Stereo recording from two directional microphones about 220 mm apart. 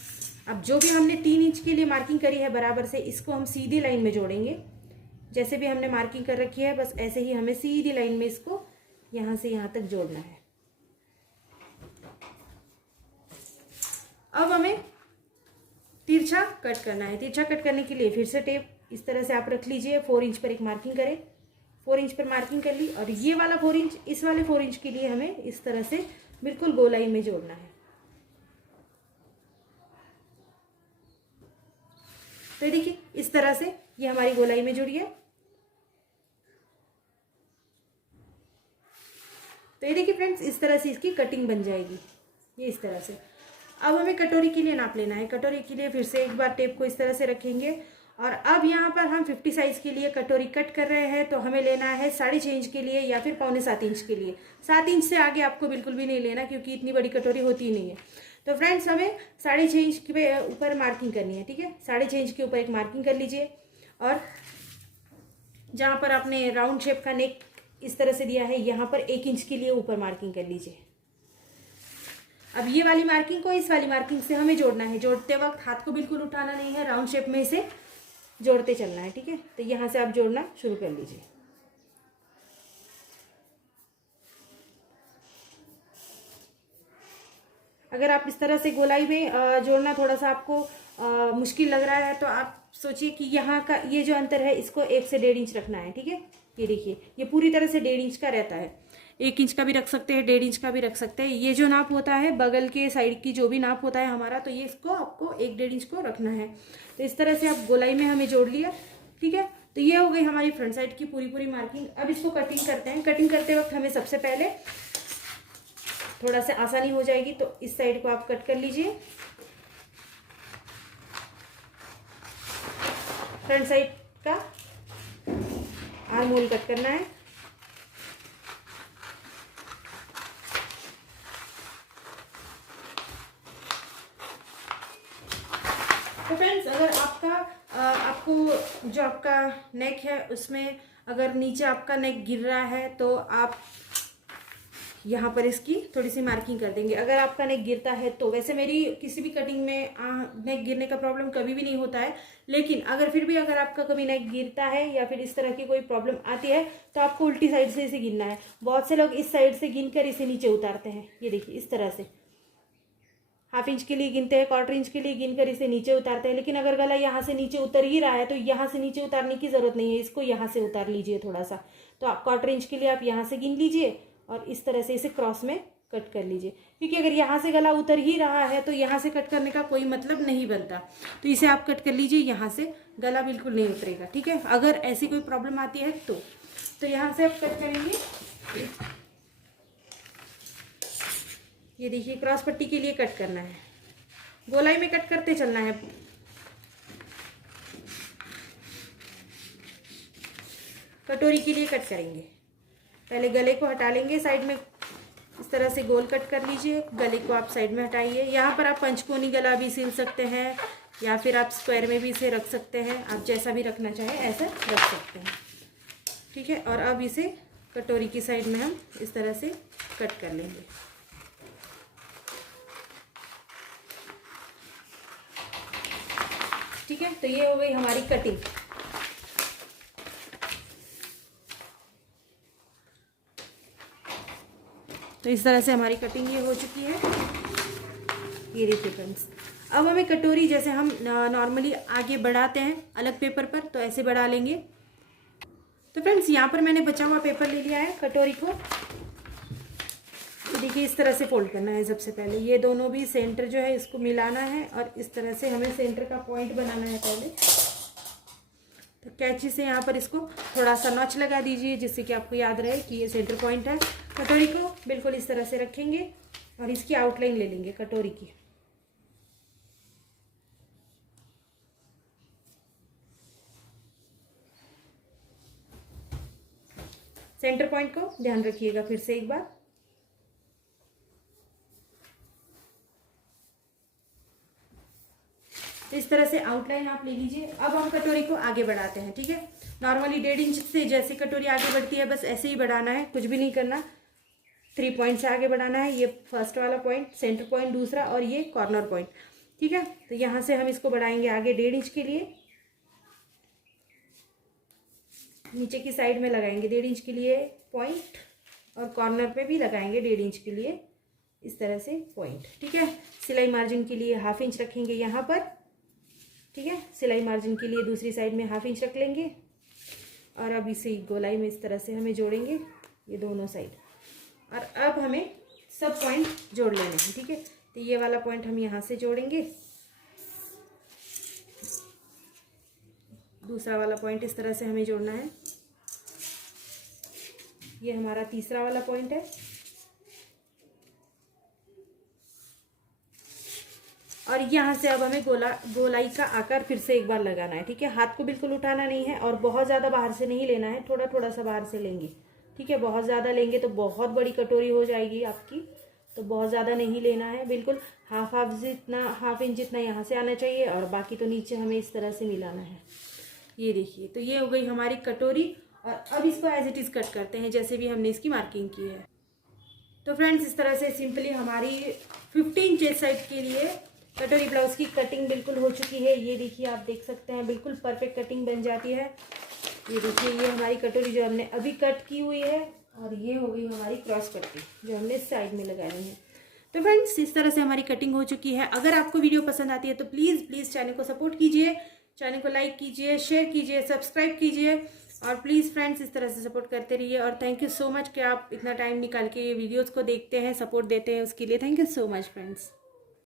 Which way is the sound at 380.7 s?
40° right (ahead or behind).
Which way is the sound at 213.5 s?
50° right (ahead or behind).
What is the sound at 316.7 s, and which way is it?
A woman's voice, 40° right (ahead or behind).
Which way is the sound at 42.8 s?
50° right (ahead or behind).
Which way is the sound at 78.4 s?
40° right (ahead or behind).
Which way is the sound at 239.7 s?
45° right (ahead or behind).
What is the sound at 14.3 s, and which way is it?
A woman's voice, 55° right (ahead or behind).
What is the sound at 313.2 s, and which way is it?
A woman's voice, 45° right (ahead or behind).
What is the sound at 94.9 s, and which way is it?
Speech, 40° right (ahead or behind).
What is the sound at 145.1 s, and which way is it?
A woman's voice, 50° right (ahead or behind).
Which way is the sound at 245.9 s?
55° right (ahead or behind).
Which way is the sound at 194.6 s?
50° right (ahead or behind).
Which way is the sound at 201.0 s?
50° right (ahead or behind).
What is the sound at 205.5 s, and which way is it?
A woman's voice, 50° right (ahead or behind).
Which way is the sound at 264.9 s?
45° right (ahead or behind).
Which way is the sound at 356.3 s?
35° right (ahead or behind).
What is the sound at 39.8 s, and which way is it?
A woman's voice, 45° right (ahead or behind).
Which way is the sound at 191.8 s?
50° right (ahead or behind).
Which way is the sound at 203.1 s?
50° right (ahead or behind).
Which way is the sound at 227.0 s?
45° right (ahead or behind).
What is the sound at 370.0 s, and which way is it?
A woman's voice, 55° right (ahead or behind).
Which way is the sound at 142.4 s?
55° right (ahead or behind).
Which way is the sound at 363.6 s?
50° right (ahead or behind).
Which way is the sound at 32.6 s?
50° right (ahead or behind).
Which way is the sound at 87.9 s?
40° right (ahead or behind).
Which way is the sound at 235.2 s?
50° right (ahead or behind).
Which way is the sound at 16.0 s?
55° right (ahead or behind).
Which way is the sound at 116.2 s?
45° right (ahead or behind).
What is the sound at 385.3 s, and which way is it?
Speech, 40° right (ahead or behind).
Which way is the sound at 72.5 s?
50° right (ahead or behind).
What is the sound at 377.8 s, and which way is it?
A woman's voice, 30° right (ahead or behind).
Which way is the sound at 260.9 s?
50° right (ahead or behind).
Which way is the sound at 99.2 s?
55° right (ahead or behind).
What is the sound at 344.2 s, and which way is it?
A woman's voice, 50° right (ahead or behind).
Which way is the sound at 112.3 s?
50° right (ahead or behind).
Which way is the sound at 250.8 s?
50° right (ahead or behind).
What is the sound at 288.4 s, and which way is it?
A woman's voice, 55° right (ahead or behind).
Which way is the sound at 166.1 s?
35° right (ahead or behind).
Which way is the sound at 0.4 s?
50° right (ahead or behind).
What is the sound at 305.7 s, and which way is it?
A woman's voice, 50° right (ahead or behind).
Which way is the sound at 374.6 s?
45° right (ahead or behind).